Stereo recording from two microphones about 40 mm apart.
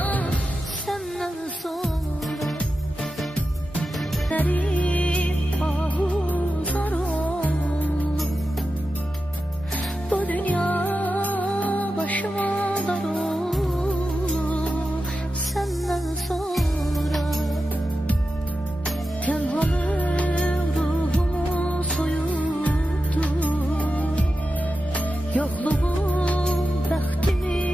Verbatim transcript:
senden sonra garip ahuzar oldum. Bu dünya başıma dar oldu senden sonra. Tenhalığım ruhumu soyuttu, yokluğum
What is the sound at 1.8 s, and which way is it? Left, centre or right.
Music, centre.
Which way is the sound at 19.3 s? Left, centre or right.
Left.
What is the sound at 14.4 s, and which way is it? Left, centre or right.
Music, left.